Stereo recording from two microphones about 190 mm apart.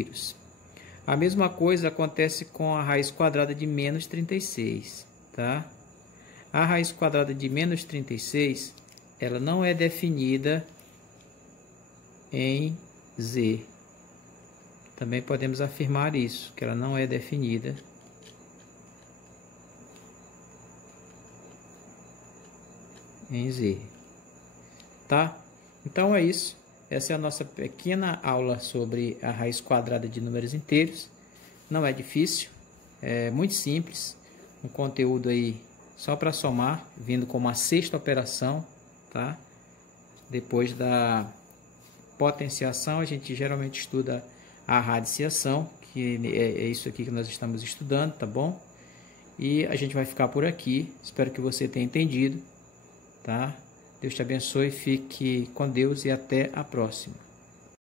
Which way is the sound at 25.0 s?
50° left (ahead or behind).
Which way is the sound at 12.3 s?
55° left (ahead or behind).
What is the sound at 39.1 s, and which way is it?
Speech, 55° left (ahead or behind).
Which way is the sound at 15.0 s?
55° left (ahead or behind).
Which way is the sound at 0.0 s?
50° left (ahead or behind).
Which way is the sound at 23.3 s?
50° left (ahead or behind).